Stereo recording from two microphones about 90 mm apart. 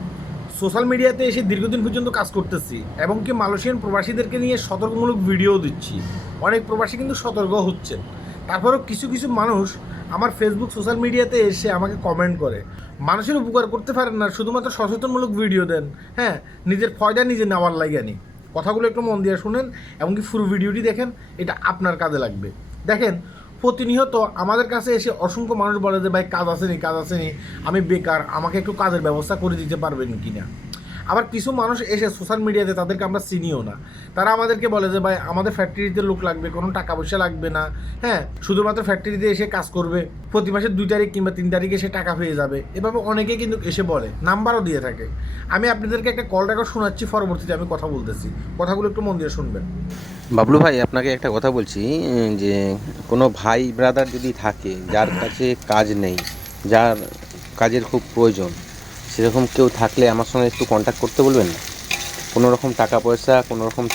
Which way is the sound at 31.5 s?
20° right (ahead or behind).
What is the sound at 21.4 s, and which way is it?
A man's voice, 10° right (ahead or behind).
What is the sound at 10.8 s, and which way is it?
A man's voice, 35° right (ahead or behind).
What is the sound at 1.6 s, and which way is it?
Speech, 20° right (ahead or behind).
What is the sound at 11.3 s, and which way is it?
Speech, 15° right (ahead or behind).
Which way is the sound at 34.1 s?
15° right (ahead or behind).